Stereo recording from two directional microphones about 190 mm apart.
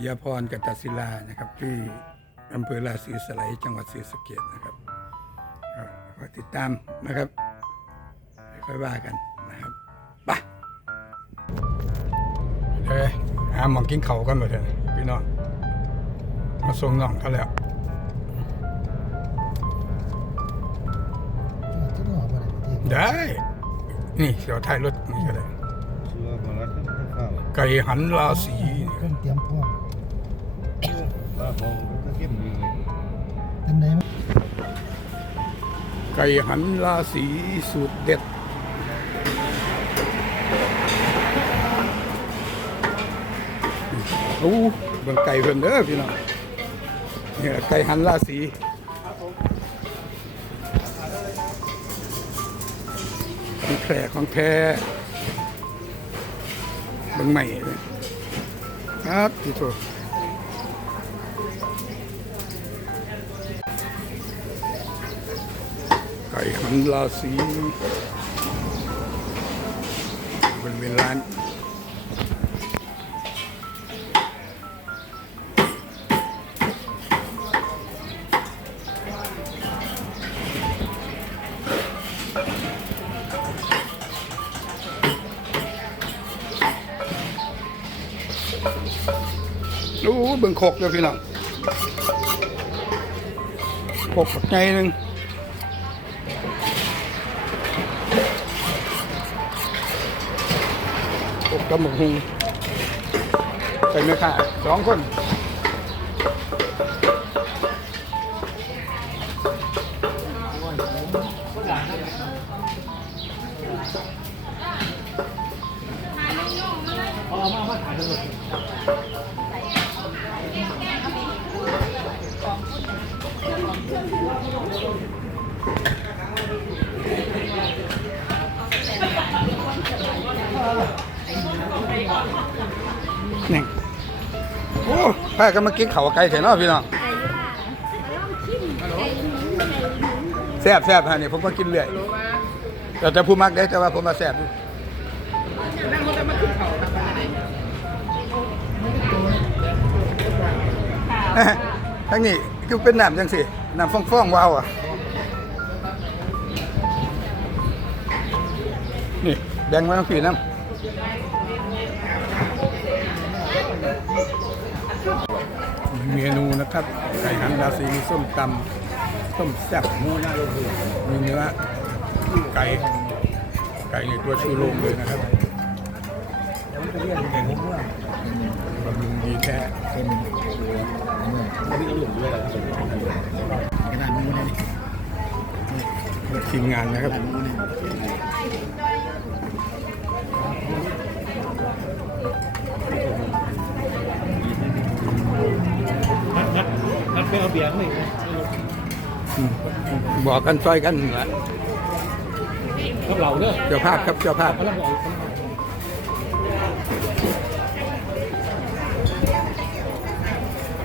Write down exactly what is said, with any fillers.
ยาพรกตัศิลานะครับที่อำเภอราศีสไลจังหวัดศรีสะเกษนะครับขอติดตามนะครับค่อยว่ากันนะครับไปเลยหาหมองกินเขากันหมดเลยพี่น้องมาส่งน้องเขาแล้วได้นี่เดี๋ยวถ่ายรถนี่ก็ได้ไก่หันราศีเครื่องเตรียมพร้อมเป็นไงมั้ยไก่หันราศีสูตรเด็ดโอ้เบิ่งไก่เพิ่นเด้อพี่น้องเนี่ยไก่หันราศีของแท้ของแท้เบิ่งใหม่ครับที่สุดไก่หันราศีบริเวณร้านดูเบิ่งโคกเลยพี่น้องโคกสักไงหนึ่งโคกกำหมกหุงใส่เนื้อข่าสองคนนี่โอ้พากันมากินข้าวไก่เถอะเนาะพี่น้องแซ่บแซ่บฮะนี่ผมก็กินเรื่อยแต่จะพูดมากได้แต่ว่าผมมาแซ่บนั่งเขาจะมากินข้าวทั้งนี้คือเป็นน้ำจังสิน้ำฟ่องๆว้าวอ่ะนี่แบ่งมาทั้งปีน้ำเมนูนะครับไก่หันราศีมีส้มตำส้มแซ่บมีเนื้อไก่ไก่ในตัวชูโรงเลยนะครับเป็นบำรุงดีแท้เป็นทีมงานนะครับนัดไปเอาเบียร์ไหมบอกกันซอยกันละครับเราเนี่ยเจ้าภาพครับเจ้าภาพ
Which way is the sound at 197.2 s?
35° right (ahead or behind).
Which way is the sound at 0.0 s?
Centre (ahead or behind).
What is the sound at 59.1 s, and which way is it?
Speech, centre (ahead or behind).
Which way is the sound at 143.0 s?
10° left (ahead or behind).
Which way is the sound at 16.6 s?
Centre (ahead or behind).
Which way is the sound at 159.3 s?
5° left (ahead or behind).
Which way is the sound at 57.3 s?
Centre (ahead or behind).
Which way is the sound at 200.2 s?
10° right (ahead or behind).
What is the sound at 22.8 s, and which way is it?
Speech, centre (ahead or behind).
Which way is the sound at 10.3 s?
Centre (ahead or behind).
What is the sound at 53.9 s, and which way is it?
Speech, 5° left (ahead or behind).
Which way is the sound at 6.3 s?
10° left (ahead or behind).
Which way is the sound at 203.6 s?
15° right (ahead or behind).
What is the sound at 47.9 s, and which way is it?
Speech, 15° left (ahead or behind).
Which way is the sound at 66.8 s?
5° right (ahead or behind).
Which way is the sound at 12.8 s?
Centre (ahead or behind).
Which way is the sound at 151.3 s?
15° left (ahead or behind).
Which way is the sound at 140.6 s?
15° left (ahead or behind).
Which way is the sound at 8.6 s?
Centre (ahead or behind).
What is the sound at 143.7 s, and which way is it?
A man's voice, 5° right (ahead or behind).